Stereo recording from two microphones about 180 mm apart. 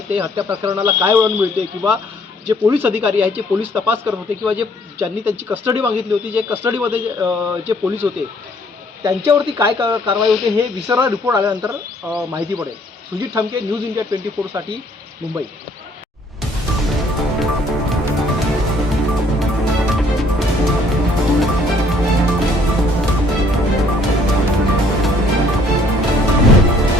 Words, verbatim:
ते हत्या प्रकरणाला काय वळण मिळते किंवा जे पोलीस अधिकारी आहेत, जे पोलीस तपास करत होते किंवा जे ज्यांनी त्यांची कस्टडी मागितली होती, जे कस्टडीमध्ये जे पोलीस होते त्यांच्यावरती काय कारवाई होते हे विसरला रिपोर्ट आल्यानंतर माहिती पडेल. Sujit ठामके, news India twenty फोरसाठी Mumbai.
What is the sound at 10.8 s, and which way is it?
Speech, 20° right (ahead or behind).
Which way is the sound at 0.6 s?
15° right (ahead or behind).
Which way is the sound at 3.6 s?
10° right (ahead or behind).